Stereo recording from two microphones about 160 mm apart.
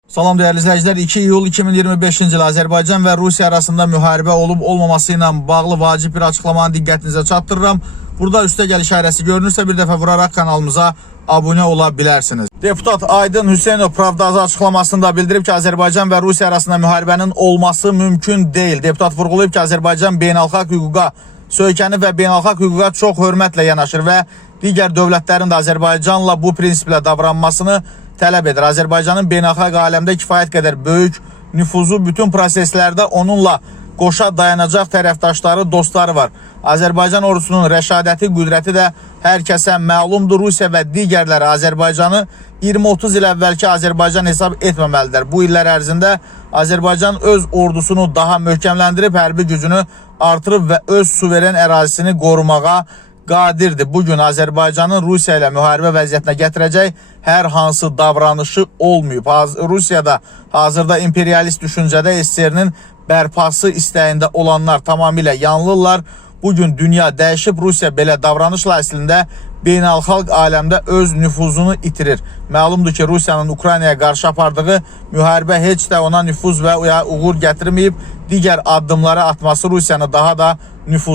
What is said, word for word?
Salam değerli izləyicilər, iki iyul iki min iyirmi beşinci il Azərbaycan və Rusiya arasında müharibə olub olmaması ilə bağlı vacib bir açıqlamanı diqqətinizə çatdırıram. Burada üstəgəl işarəsi görünürsə bir dəfə vuraraq kanalımıza abunə ola bilərsiniz. Deputat Aydın Hüseynov Pravda açıqlamasında bildirib ki, Azərbaycan və Rusiya arasında müharibənin olması mümkün deyil. Deputat vurğulayıb ki, Azərbaycan beynəlxalq hüquqa söykənib və beynəlxalq hüquqa çox hörmətlə yanaşır və digər dövlətlərin də Azərbaycanla bu prinsiplə davranmasını tələb edir. Azərbaycanın beynəlxalq aləmdə kifayət qədər böyük nüfuzu, bütün proseslərdə onunla qoşa dayanacaq tərəfdaşları, dostları var. Azərbaycan ordusunun rəşadəti, qüdrəti də hər kəsə məlumdur. Rusiya və digərləri Azərbaycanı iyirmi otuz il əvvəlki Azərbaycan hesab etməməlidir. Bu illər ərzində Azərbaycan öz ordusunu daha möhkəmləndirib, hərbi gücünü artırıb və öz suveren ərazisini qorumağa qadirdir. Bugün Azərbaycanın Rusiya ilə müharibə vəziyyətinə gətirəcək hər hansı davranışı olmayıb. Rusiyada hazırda imperialist düşüncədə S S R-nin bərpası istəyində olanlar tamamilə yanılırlar. Bugün dünya dəyişib, Rusiya belə davranışla əslində beynəlxalq aləmdə öz nüfuzunu itirir. Məlumdur ki, Rusiyanın Ukraynaya qarşı apardığı müharibə heç də ona nüfuz və uğur gətirməyib. Digər addımları atması Rusiyanı daha da nüfuz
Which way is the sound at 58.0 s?
30° right (ahead or behind).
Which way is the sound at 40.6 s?
35° right (ahead or behind).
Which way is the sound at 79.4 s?
30° right (ahead or behind).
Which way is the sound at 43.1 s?
30° right (ahead or behind).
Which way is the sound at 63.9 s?
30° right (ahead or behind).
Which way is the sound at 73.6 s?
30° right (ahead or behind).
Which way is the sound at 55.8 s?
30° right (ahead or behind).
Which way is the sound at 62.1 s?
35° right (ahead or behind).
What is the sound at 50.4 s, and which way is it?
Speech, 35° right (ahead or behind).